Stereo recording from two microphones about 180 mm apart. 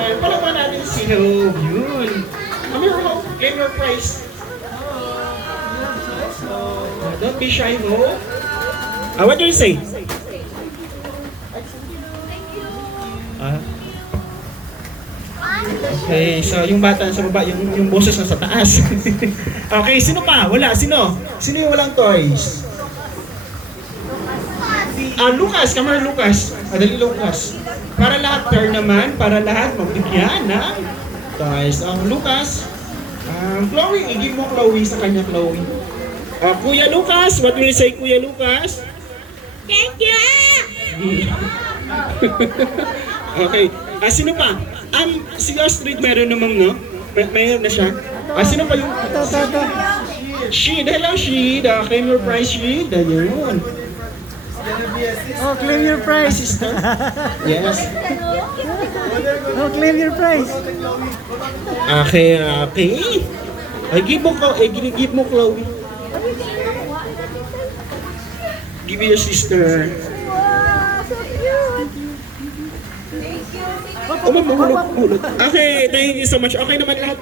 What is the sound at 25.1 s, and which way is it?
A woman's voice, centre (ahead or behind).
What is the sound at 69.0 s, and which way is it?
A man's voice, 40° right (ahead or behind).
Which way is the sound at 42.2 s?
30° right (ahead or behind).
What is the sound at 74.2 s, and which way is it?
Speech, 20° right (ahead or behind).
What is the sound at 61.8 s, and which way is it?
A man's voice, centre (ahead or behind).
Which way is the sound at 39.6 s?
30° right (ahead or behind).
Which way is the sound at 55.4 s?
10° left (ahead or behind).